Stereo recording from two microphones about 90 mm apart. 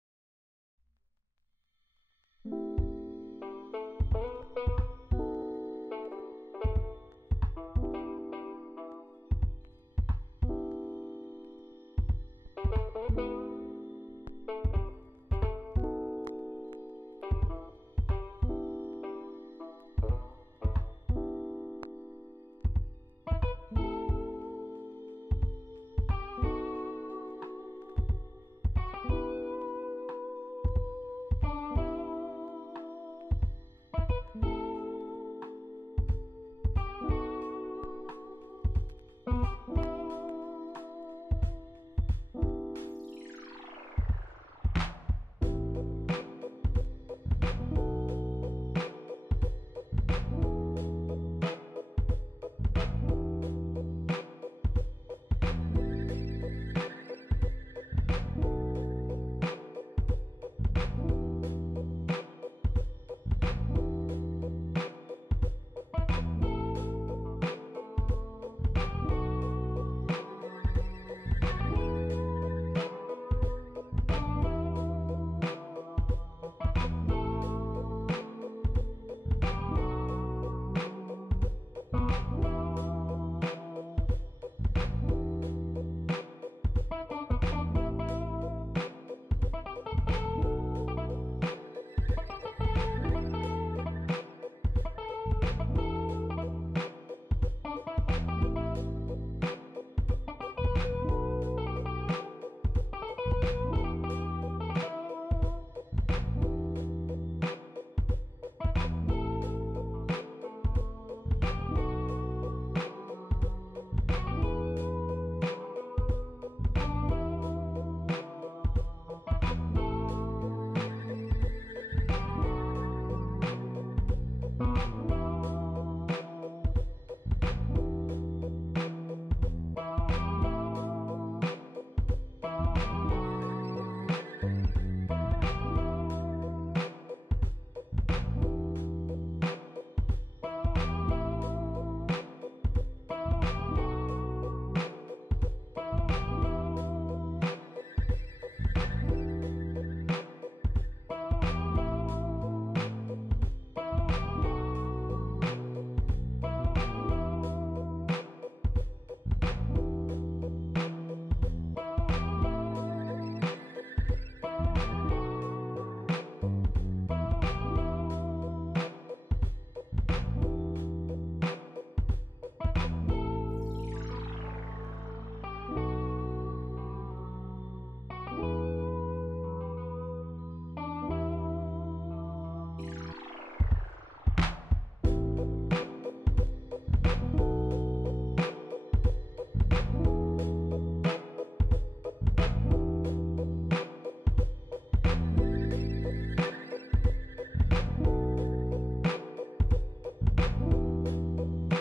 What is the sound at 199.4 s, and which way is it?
Music, 20° left (ahead or behind).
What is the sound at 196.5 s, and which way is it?
Music, 20° right (ahead or behind).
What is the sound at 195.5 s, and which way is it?
Music, 20° left (ahead or behind).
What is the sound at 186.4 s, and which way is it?
Music, 20° right (ahead or behind).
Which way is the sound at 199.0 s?
Centre (ahead or behind).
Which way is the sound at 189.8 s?
20° left (ahead or behind).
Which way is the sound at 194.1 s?
20° right (ahead or behind).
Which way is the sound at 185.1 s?
20° left (ahead or behind).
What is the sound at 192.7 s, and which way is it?
Music, 20° left (ahead or behind).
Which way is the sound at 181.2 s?
10° left (ahead or behind).